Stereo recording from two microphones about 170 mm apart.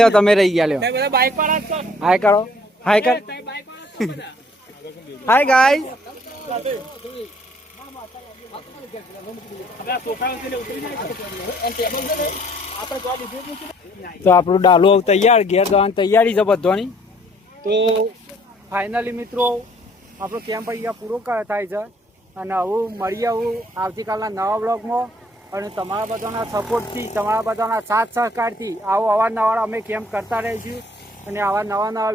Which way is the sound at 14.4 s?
30° left (ahead or behind).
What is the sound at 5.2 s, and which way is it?
A man's voice, 10° left (ahead or behind).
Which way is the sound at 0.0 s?
5° left (ahead or behind).